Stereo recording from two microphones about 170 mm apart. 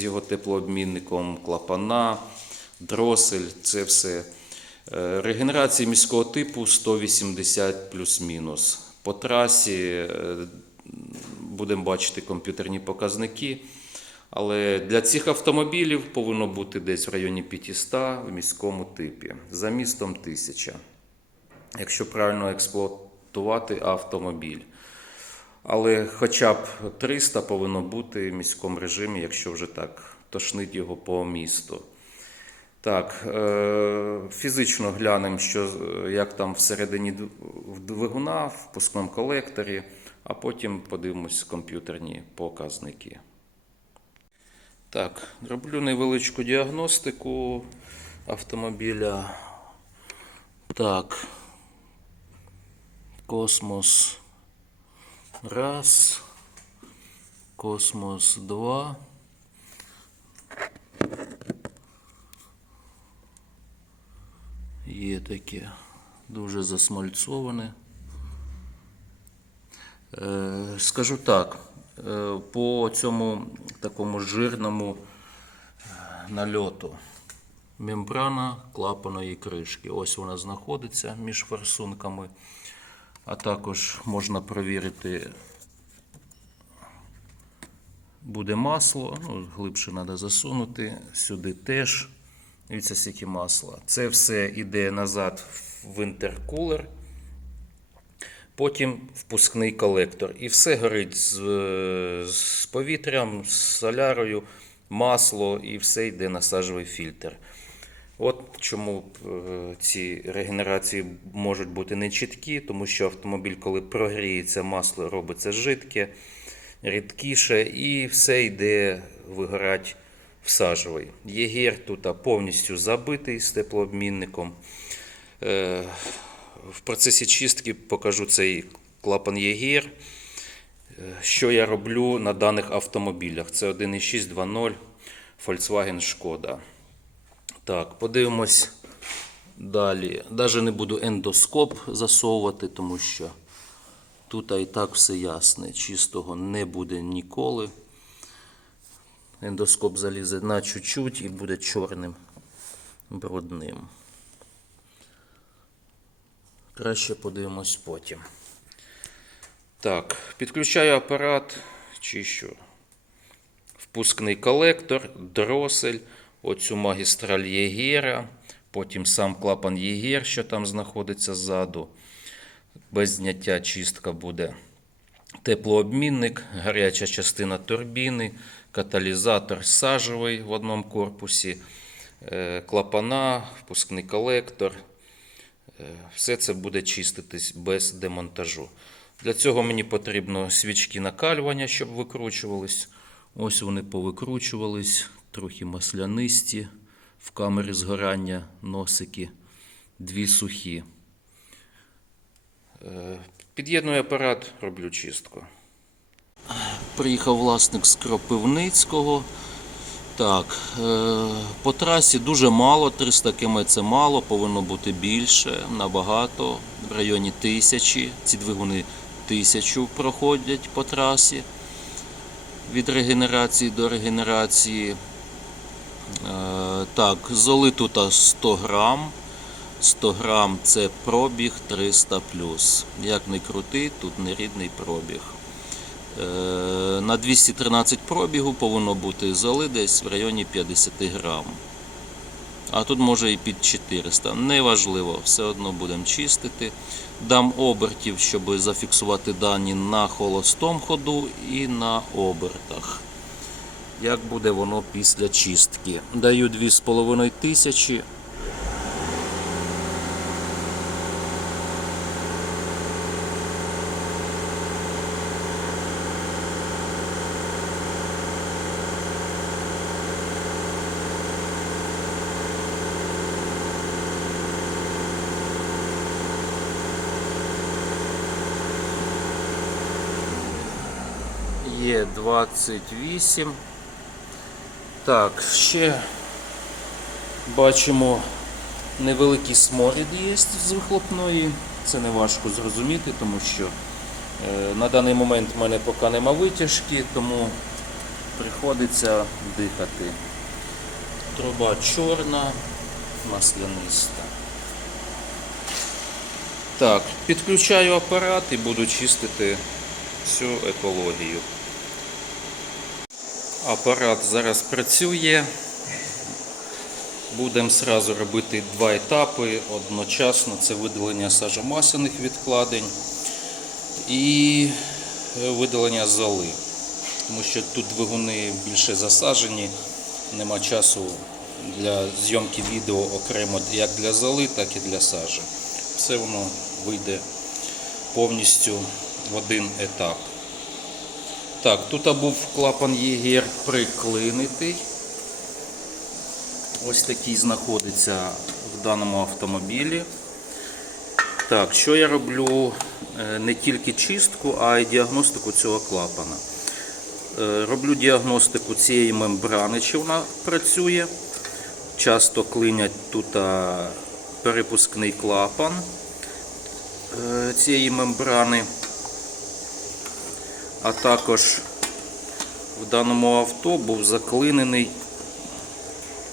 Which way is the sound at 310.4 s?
Centre (ahead or behind).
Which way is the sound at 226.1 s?
Centre (ahead or behind).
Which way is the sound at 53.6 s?
10° left (ahead or behind).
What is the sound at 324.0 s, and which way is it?
Speech, centre (ahead or behind).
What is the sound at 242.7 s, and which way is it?
Speech, centre (ahead or behind).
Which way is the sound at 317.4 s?
Centre (ahead or behind).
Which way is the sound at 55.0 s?
10° left (ahead or behind).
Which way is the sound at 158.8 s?
5° left (ahead or behind).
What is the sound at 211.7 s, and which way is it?
Speech, centre (ahead or behind).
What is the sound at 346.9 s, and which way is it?
Speech, 10° left (ahead or behind).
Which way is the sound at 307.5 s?
Centre (ahead or behind).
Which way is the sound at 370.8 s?
15° left (ahead or behind).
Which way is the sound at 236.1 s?
Centre (ahead or behind).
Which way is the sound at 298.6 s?
20° left (ahead or behind).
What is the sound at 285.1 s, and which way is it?
Speech, 20° left (ahead or behind).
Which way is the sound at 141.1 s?
10° left (ahead or behind).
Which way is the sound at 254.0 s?
20° left (ahead or behind).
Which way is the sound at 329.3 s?
Centre (ahead or behind).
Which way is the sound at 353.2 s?
10° left (ahead or behind).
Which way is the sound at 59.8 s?
15° left (ahead or behind).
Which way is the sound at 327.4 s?
Centre (ahead or behind).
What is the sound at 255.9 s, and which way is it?
Speech, 40° left (ahead or behind).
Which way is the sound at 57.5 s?
10° left (ahead or behind).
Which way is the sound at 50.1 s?
15° left (ahead or behind).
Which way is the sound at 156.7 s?
15° left (ahead or behind).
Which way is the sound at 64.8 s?
10° left (ahead or behind).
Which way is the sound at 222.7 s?
Centre (ahead or behind).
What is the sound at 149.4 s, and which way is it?
Speech, 15° left (ahead or behind).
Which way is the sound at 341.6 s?
Centre (ahead or behind).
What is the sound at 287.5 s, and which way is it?
Speech, 35° left (ahead or behind).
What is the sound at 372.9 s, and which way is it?
Speech, 5° left (ahead or behind).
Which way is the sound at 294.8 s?
35° left (ahead or behind).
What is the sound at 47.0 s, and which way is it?
Speech, 10° left (ahead or behind).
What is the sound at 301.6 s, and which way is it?
Speech, 40° left (ahead or behind).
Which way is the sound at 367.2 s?
5° left (ahead or behind).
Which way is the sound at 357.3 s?
10° left (ahead or behind).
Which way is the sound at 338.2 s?
5° left (ahead or behind).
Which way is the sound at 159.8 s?
10° left (ahead or behind).